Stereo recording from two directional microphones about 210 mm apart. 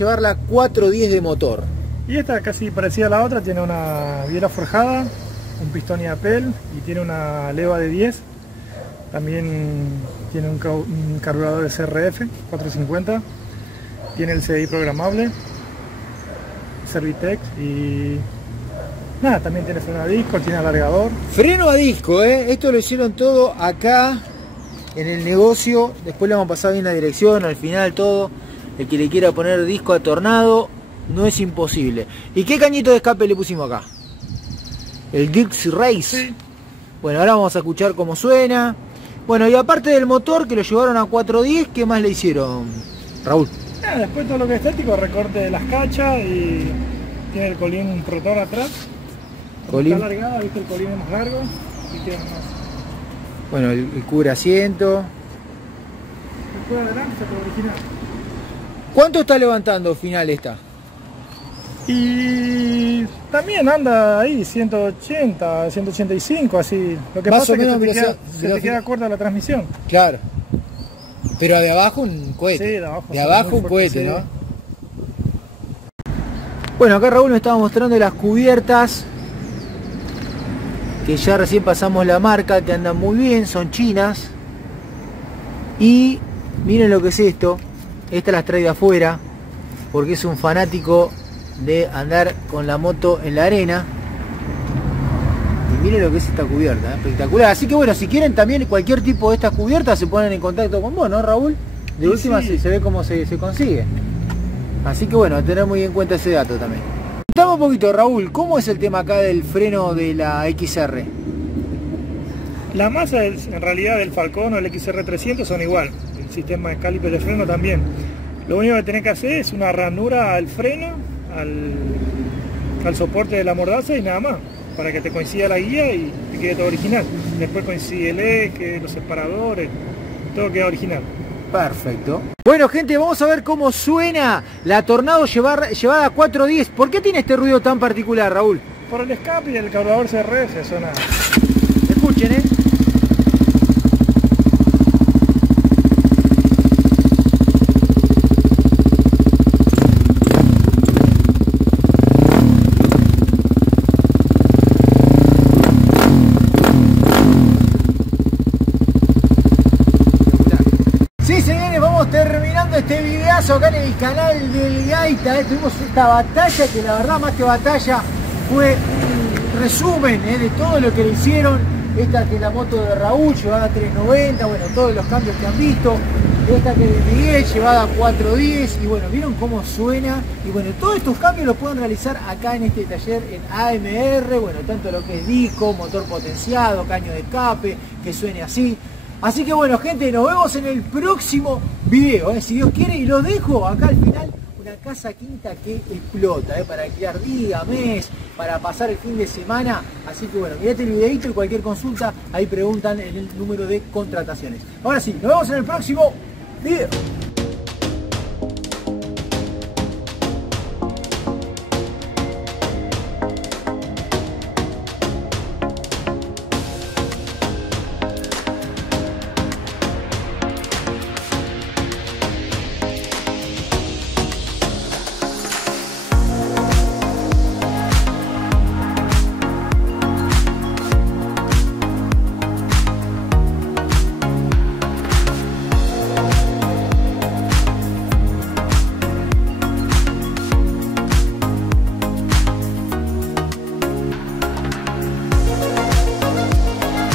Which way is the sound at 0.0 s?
20° left (ahead or behind).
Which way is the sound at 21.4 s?
30° left (ahead or behind).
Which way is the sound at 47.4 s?
35° left (ahead or behind).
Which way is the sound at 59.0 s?
25° left (ahead or behind).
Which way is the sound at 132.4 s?
Centre (ahead or behind).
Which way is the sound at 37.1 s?
10° right (ahead or behind).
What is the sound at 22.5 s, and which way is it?
Speech, 25° left (ahead or behind).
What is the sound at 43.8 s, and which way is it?
Speech, 20° left (ahead or behind).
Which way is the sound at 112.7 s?
35° left (ahead or behind).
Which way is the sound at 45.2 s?
25° left (ahead or behind).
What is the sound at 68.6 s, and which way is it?
Speech, centre (ahead or behind).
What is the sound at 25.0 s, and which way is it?
A man's voice, 15° left (ahead or behind).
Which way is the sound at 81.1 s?
Centre (ahead or behind).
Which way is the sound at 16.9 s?
10° right (ahead or behind).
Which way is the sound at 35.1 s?
10° right (ahead or behind).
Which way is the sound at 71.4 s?
40° left (ahead or behind).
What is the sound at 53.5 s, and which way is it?
Speech, centre (ahead or behind).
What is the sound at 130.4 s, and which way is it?
Speech, 45° left (ahead or behind).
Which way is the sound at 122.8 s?
45° left (ahead or behind).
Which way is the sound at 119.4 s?
45° left (ahead or behind).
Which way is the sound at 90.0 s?
Centre (ahead or behind).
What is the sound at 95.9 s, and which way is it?
Speech, 5° right (ahead or behind).